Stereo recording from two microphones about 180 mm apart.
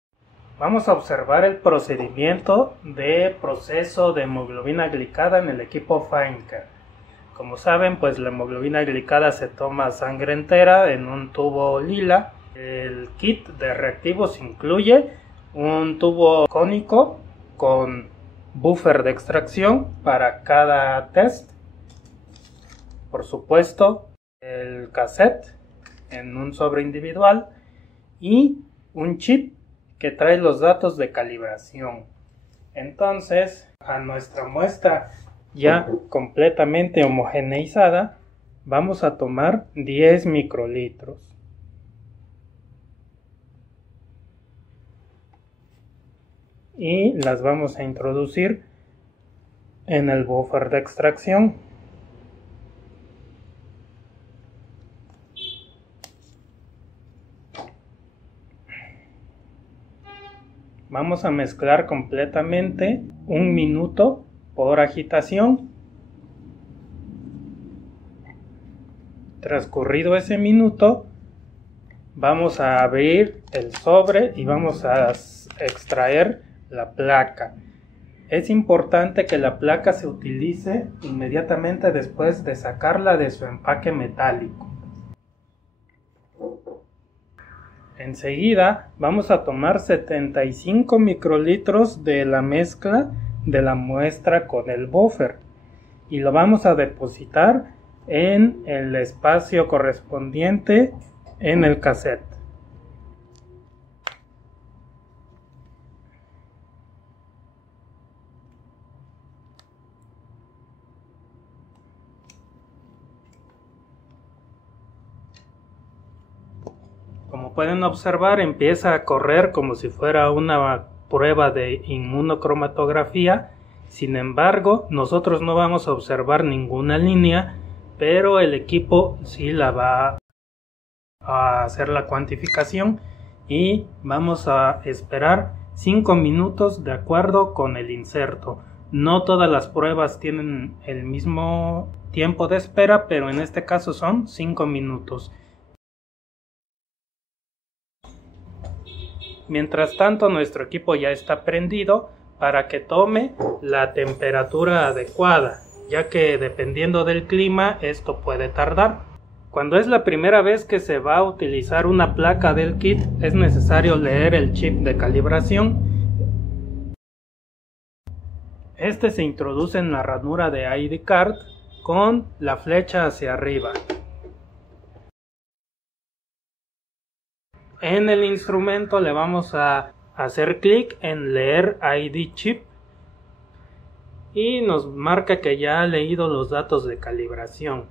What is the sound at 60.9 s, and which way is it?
Speech, 5° right (ahead or behind).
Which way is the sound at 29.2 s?
10° left (ahead or behind).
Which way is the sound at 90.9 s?
Centre (ahead or behind).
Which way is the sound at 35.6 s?
Centre (ahead or behind).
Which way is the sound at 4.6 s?
15° left (ahead or behind).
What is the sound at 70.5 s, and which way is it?
Speech, 5° right (ahead or behind).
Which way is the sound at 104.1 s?
30° right (ahead or behind).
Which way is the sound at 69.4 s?
5° right (ahead or behind).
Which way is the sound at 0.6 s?
15° left (ahead or behind).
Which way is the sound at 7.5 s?
5° left (ahead or behind).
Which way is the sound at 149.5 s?
Centre (ahead or behind).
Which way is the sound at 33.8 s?
35° left (ahead or behind).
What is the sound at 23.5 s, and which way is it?
Speech, 10° left (ahead or behind).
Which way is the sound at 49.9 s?
15° right (ahead or behind).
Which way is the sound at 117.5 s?
Centre (ahead or behind).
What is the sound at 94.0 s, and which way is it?
Speech, 10° right (ahead or behind).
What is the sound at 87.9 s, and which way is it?
Speech, centre (ahead or behind).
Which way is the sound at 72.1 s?
Centre (ahead or behind).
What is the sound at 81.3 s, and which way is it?
Speech, 20° left (ahead or behind).